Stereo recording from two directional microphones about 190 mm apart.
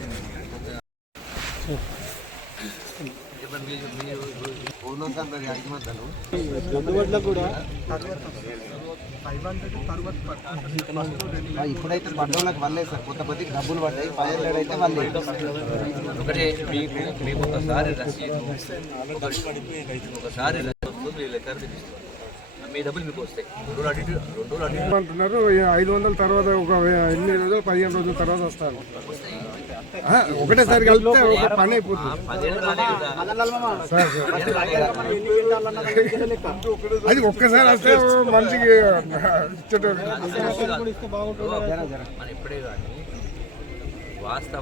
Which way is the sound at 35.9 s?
50° right (ahead or behind).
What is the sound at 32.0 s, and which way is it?
Speech, centre (ahead or behind).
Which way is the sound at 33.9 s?
45° right (ahead or behind).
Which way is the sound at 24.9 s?
45° right (ahead or behind).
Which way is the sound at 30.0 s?
50° right (ahead or behind).